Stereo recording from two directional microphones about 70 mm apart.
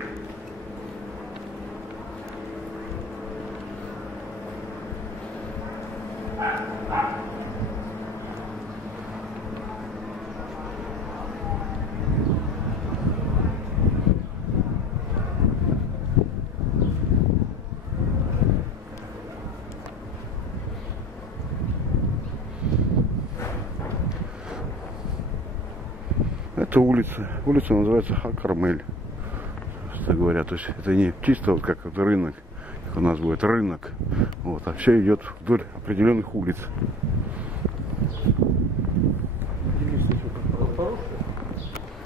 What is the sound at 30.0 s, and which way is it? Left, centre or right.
Speech, right.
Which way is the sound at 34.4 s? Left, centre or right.
Right.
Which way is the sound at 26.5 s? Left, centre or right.
Right.